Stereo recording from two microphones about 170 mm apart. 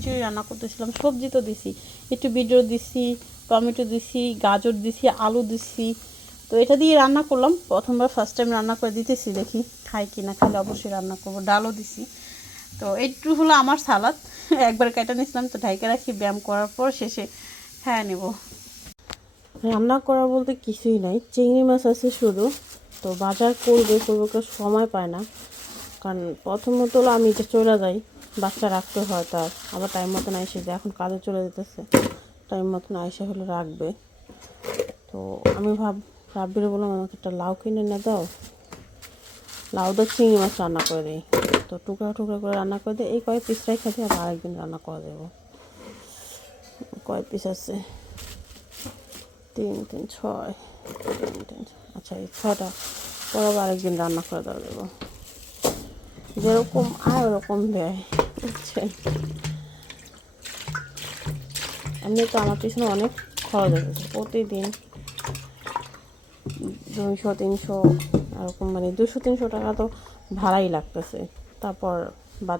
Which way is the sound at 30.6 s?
30° right (ahead or behind).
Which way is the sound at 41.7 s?
20° right (ahead or behind).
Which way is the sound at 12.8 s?
5° right (ahead or behind).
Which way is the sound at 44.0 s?
15° right (ahead or behind).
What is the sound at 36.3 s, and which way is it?
A woman's voice, 10° right (ahead or behind).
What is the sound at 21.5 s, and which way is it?
Speech, 25° right (ahead or behind).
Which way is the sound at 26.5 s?
15° right (ahead or behind).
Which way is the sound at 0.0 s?
15° right (ahead or behind).